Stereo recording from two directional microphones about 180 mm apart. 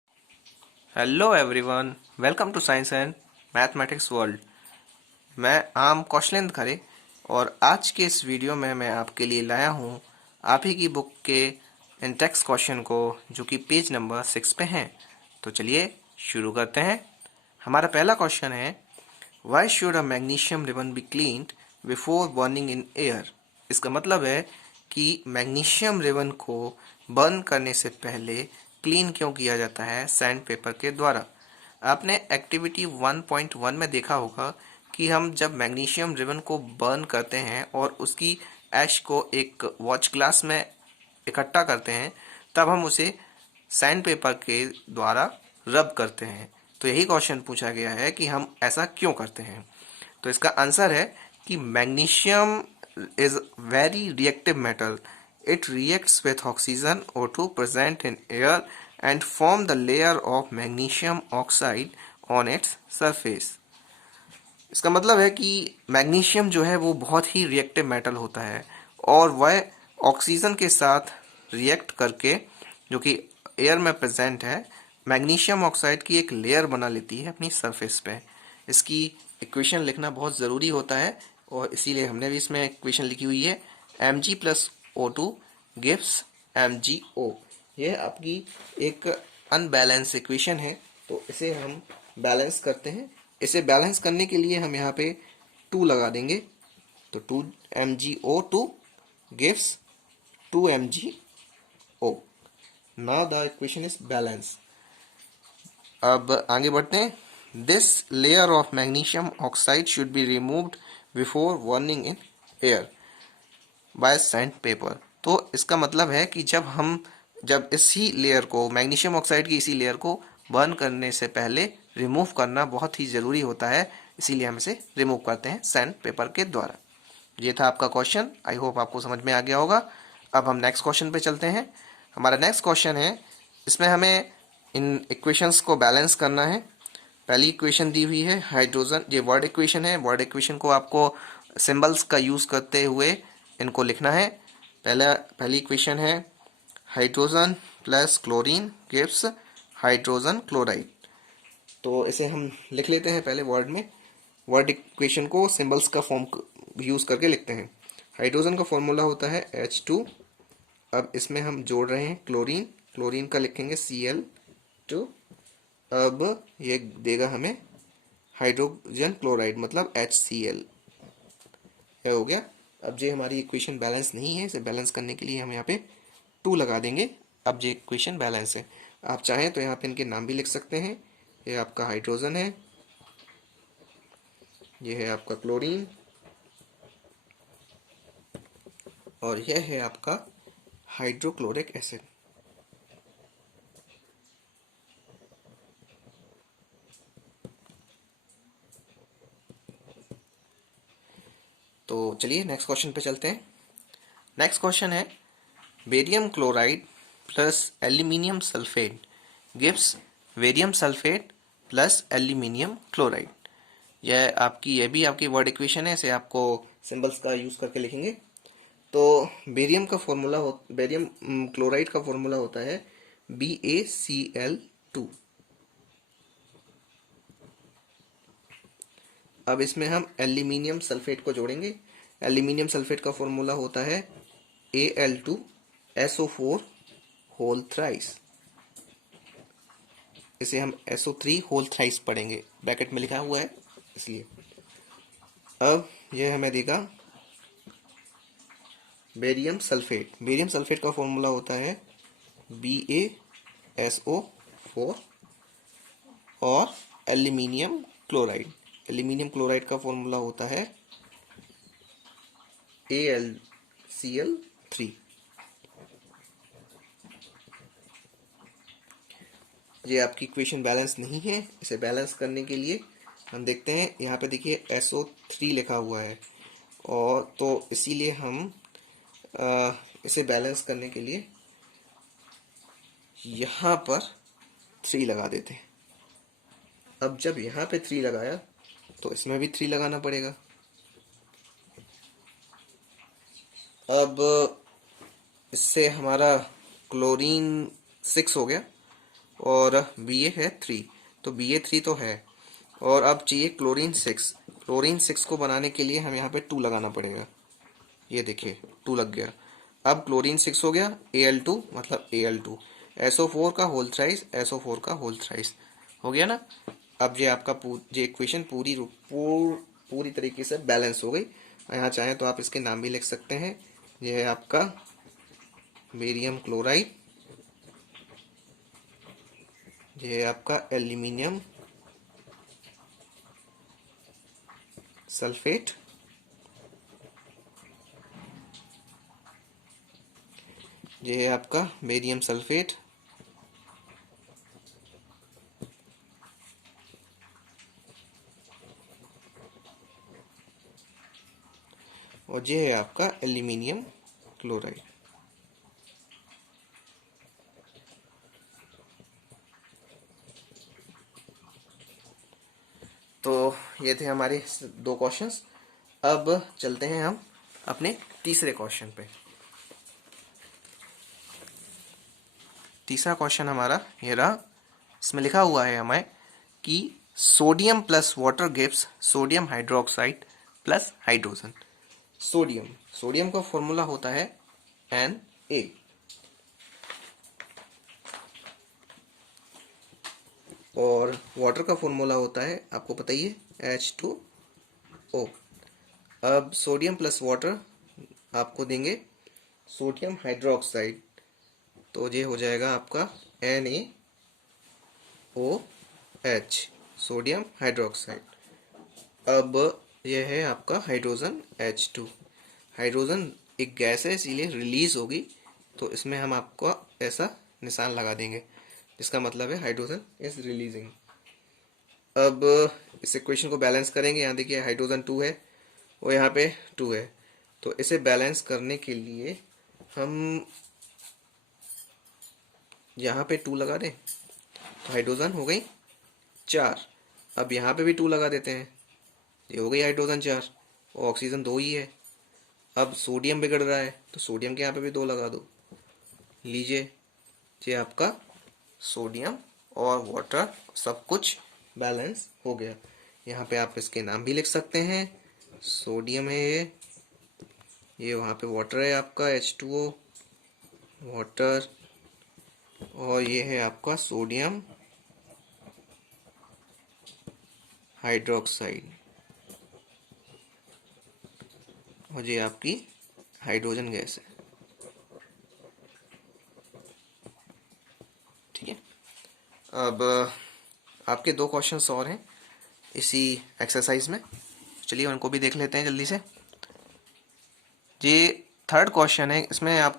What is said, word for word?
Hello everyone, welcome to science and mathematics world. मैं आम कौशलेंद्र खरे और आज के इस वीडियो में मैं आपके लिए लाया हूँ आप ही की बुक के इंटेक्स क्वेश्चन को, जो कि पेज नंबर सिक्स पे हैं। तो चलिए शुरू करते हैं। हमारा पहला क्वेश्चन है, why should a magnesium ribbon be cleaned before burning in air. इसका मतलब है कि मैग्नीशियम रिबन को बर्न करने से पहले क्लीन क्यों किया जाता है सैंड पेपर के द्वारा। आपने एक्टिविटी वन पॉइंट वन में देखा होगा कि हम जब मैग्नीशियम रिबन को बर्न करते हैं और उसकी ऐश को एक वॉच ग्लास में इकट्ठा करते हैं, तब हम उसे सैंड पेपर के द्वारा रब करते हैं। तो यही क्वेश्चन पूछा गया है कि हम ऐसा क्यों करते हैं। तो इसका आंसर है कि magnesium is very reactive metal. It reacts with oxygen O two present in air and form the layer of magnesium oxide on its surface. इसका मतलब है कि मैग्नीशियम जो है वो बहुत ही रिएक्टिव मेटल होता है और वह ऑक्सीजन के साथ रिएक्ट करके, जो कि एयर में प्रेजेंट है, मैग्नीशियम ऑक्साइड की एक लेयर बना लेती है अपनी सरफेस पे। इसकी इक्वेशन लिखना बहुत ज़रूरी होता है और इसीलिए हमने भी इसमें इक्वेशन लिखी हुई है, M G plus O to gives M G ओ। यह आपकी एक अनबैलेंस इक्वेशन है, तो इसे हम बैलेंस करते हैं। इसे बैलेंस करने के लिए हम यहाँ पे टू लगा देंगे, तो to M G O two gives to M G O. Now the equation is balance. अब आगे बढ़ते हैं। This layer of magnesium oxide should be removed before burning in air by sand paper. तो इसका मतलब है कि जब हम जब इसी लेयर को, मैग्नीशियम ऑक्साइड की इसी लेयर को बर्न करने से पहले रिमूव करना बहुत ही ज़रूरी होता है, इसीलिए हम इसे रिमूव करते हैं सैंड पेपर के द्वारा। ये था आपका क्वेश्चन, आई होप आपको समझ में आ गया होगा। अब हम नेक्स्ट क्वेश्चन पे चलते हैं। हमारा नेक्स्ट क्वेश्चन है, इसमें हमें इन इक्वेशंस को बैलेंस करना है। पहली इक्वेशन दी हुई है हाइड्रोजन, ये वर्ड इक्वेशन है। वर्ड इक्वेशन को आपको सिम्बल्स का यूज़ करते हुए इनको लिखना है। पहला पहली इक्वेशन है hydrogen plus chlorine gives hydrogen chloride. तो इसे हम लिख लेते हैं पहले वर्ड में। वर्ड इक्वेशन को सिंबल्स का फॉर्म यूज़ करके लिखते हैं। हाइड्रोजन का फॉर्मूला होता है एच टू। अब इसमें हम जोड़ रहे हैं क्लोरीन, क्लोरीन का लिखेंगे सी एल टू। अब ये देगा हमें हाइड्रोजन क्लोराइड, मतलब एच सी एल। यह हो गया। अब जो हमारी इक्वेशन बैलेंस नहीं है, इसे बैलेंस करने के लिए हम यहाँ पे टू लगा देंगे। अब जो इक्वेशन बैलेंस है, आप चाहें तो यहाँ पे इनके नाम भी लिख सकते हैं। ये आपका हाइड्रोजन है, ये है आपका क्लोरीन और यह है आपका हाइड्रोक्लोरिक एसिड। तो चलिए नेक्स्ट क्वेश्चन पे चलते हैं। नेक्स्ट क्वेश्चन है, barium chloride plus aluminium sulphate gives barium sulphate plus aluminium chloride. यह आपकी यह भी आपकी वर्ड इक्वेशन है, इसे आपको सिंबल्स का यूज करके लिखेंगे। तो बेरियम का फॉर्मूला हो बेरियम क्लोराइड का फॉर्मूला होता है बी ए सी एल टू। अब इसमें हम एल्यूमिनियम सल्फेट को जोड़ेंगे। एल्यूमिनियम सल्फेट का फॉर्मूला होता है A L two S O four whole thrice. इसे हम S O three whole thrice पढ़ेंगे, ब्रैकेट में लिखा हुआ है इसलिए। अब यह हमें देगा बेरियम सल्फेट। बेरियम सल्फेट का फॉर्मूला होता है B A S O four और एल्यूमिनियम क्लोराइड। एल्यूमिनियम क्लोराइड का फॉर्मूला होता है A L C L three. ये आपकी इक्वेशन बैलेंस नहीं है। इसे बैलेंस करने के लिए हम देखते हैं, यहाँ पे देखिए एस ओ थ्री लिखा हुआ है, और तो इसीलिए हम आ, इसे बैलेंस करने के लिए यहाँ पर थ्री लगा देते हैं। अब जब यहाँ पे थ्री लगाया तो इसमें भी थ्री लगाना पड़ेगा। अब इससे हमारा क्लोरीन सिक्स हो गया और बी ए है थ्री, तो बी ए थ्री तो है, और अब चाहिए क्लोरीन सिक्स। क्लोरीन सिक्स को बनाने के लिए हम यहाँ पे टू लगाना पड़ेगा। ये देखिए टू लग गया। अब क्लोरीन सिक्स हो गया, ए एल टू मतलब A L two, S O four का whole thrice, S O four का होल थ्राइस हो गया ना। अब ये आपका ये इक्वेशन पूरी पूर, पूरी तरीके से बैलेंस हो गई। यहाँ चाहें तो आप इसके नाम भी लिख सकते हैं। यह है आपका बेरियम क्लोराइड, ये है आपका एल्यूमिनियम सल्फेट, ये है आपका बेरियम सल्फेट, और ये है आपका एल्यूमिनियम क्लोराइड। तो ये थे हमारे दो क्वेश्चंस। अब चलते हैं हम अपने तीसरे क्वेश्चन पे। तीसरा क्वेश्चन हमारा ये रहा। इसमें लिखा हुआ है हमें कि sodium plus water gives sodium hydroxide plus hydrogen. Sodium sodium का फॉर्मूला होता है एन ए। और वाटर का फॉर्मूला होता है, आपको पता ही है, एच टू ओ। अब सोडियम प्लस वाटर आपको देंगे सोडियम हाइड्रोक्साइड, तो ये हो जाएगा आपका N A O H, sodium hydroxide. अब यह है आपका हाइड्रोजन एच टू। हाइड्रोजन एक गैस है, इसीलिए रिलीज होगी, तो इसमें हम आपको ऐसा निशान लगा देंगे, जिसका मतलब है हाइड्रोजन इज रिलीजिंग। अब इस इक्वेशन को बैलेंस करेंगे। यहाँ देखिए हाइड्रोजन टू है और यहाँ पे टू है, तो इसे बैलेंस करने के लिए हम यहाँ पे टू लगा दें, तो हाइड्रोजन हो गई चार। अब यहाँ पे भी टू लगा देते हैं, ये हो गई हाइड्रोजन चार, और ऑक्सीजन दो ही है। अब सोडियम बिगड़ रहा है, तो सोडियम के यहाँ पे भी दो लगा दो। लीजिए, ये आपका सोडियम और वाटर सब कुछ बैलेंस हो गया। यहाँ पे आप इसके नाम भी लिख सकते हैं। सोडियम है ये, ये वहाँ पे वाटर है आपका एच टू ओ वाटर, और ये है आपका सोडियम हाइड्रोक्साइड, और ये आपकी हाइड्रोजन गैस है। ठीक है। अब आपके दो क्वेश्चंस और हैं इसी एक्सरसाइज में, चलिए उनको भी देख लेते हैं जल्दी से। ये थर्ड क्वेश्चन है, इसमें आप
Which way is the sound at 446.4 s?
60° right (ahead or behind).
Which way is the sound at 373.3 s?
20° right (ahead or behind).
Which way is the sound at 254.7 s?
55° right (ahead or behind).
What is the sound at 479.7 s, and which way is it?
Speech, 20° right (ahead or behind).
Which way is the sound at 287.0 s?
55° right (ahead or behind).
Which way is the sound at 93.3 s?
55° right (ahead or behind).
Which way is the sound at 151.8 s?
40° right (ahead or behind).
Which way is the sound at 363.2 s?
15° right (ahead or behind).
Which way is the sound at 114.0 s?
20° right (ahead or behind).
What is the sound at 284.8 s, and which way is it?
Speech, 45° right (ahead or behind).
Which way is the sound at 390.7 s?
65° right (ahead or behind).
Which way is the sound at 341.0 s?
35° right (ahead or behind).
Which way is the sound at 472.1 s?
50° right (ahead or behind).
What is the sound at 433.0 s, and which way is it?
Speech, 55° right (ahead or behind).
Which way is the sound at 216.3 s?
35° right (ahead or behind).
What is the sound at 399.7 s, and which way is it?
Speech, 80° right.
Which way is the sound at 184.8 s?
50° right (ahead or behind).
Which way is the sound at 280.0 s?
40° right (ahead or behind).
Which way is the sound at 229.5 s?
55° right (ahead or behind).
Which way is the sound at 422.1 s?
60° right (ahead or behind).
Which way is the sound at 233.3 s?
50° right (ahead or behind).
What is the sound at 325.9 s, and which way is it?
Speech, 50° right (ahead or behind).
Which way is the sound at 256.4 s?
45° right (ahead or behind).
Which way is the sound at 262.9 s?
55° right (ahead or behind).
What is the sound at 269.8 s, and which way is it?
Speech, 50° right (ahead or behind).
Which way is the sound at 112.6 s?
30° right (ahead or behind).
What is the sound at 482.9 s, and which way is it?
Speech, 15° right (ahead or behind).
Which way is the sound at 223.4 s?
55° right (ahead or behind).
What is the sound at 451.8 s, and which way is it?
Speech, 40° right (ahead or behind).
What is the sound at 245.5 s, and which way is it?
Speech, 45° right (ahead or behind).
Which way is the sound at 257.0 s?
40° right (ahead or behind).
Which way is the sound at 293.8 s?
35° right (ahead or behind).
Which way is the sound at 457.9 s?
60° right (ahead or behind).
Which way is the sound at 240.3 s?
50° right (ahead or behind).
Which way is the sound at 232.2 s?
45° right (ahead or behind).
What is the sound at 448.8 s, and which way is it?
Speech, 20° right (ahead or behind).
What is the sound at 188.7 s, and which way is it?
Speech, 35° right (ahead or behind).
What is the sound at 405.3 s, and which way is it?
Speech, 65° right (ahead or behind).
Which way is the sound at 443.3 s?
55° right (ahead or behind).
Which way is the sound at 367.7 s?
10° right (ahead or behind).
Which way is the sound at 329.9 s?
45° right (ahead or behind).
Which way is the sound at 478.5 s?
40° right (ahead or behind).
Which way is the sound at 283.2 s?
35° right (ahead or behind).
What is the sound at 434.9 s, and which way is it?
Speech, 55° right (ahead or behind).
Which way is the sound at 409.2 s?
70° right (ahead or behind).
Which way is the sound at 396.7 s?
55° right (ahead or behind).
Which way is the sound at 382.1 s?
35° right (ahead or behind).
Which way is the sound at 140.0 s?
20° right (ahead or behind).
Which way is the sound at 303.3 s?
30° right (ahead or behind).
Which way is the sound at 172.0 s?
45° right (ahead or behind).